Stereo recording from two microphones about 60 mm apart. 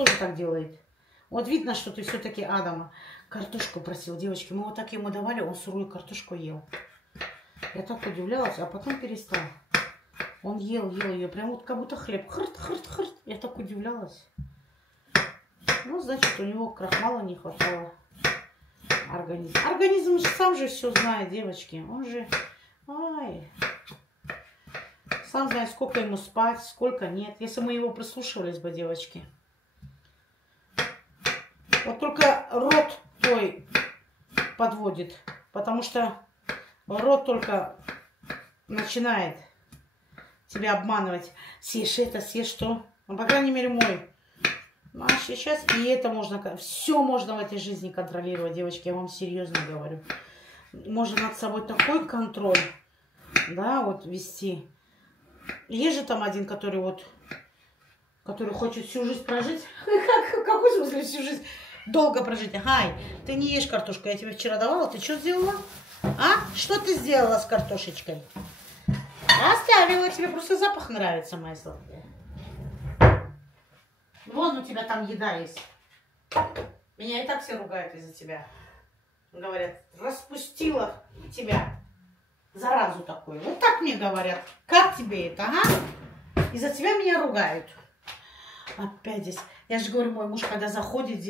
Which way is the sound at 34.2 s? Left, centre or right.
Centre.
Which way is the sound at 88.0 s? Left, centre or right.
Centre.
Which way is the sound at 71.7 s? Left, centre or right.
Centre.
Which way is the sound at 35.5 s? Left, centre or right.
Centre.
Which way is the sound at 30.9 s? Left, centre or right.
Centre.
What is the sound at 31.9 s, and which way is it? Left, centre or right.
Hands, centre.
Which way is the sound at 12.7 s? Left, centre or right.
Centre.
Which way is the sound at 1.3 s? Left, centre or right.
Centre.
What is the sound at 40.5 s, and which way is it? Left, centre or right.
Speech, centre.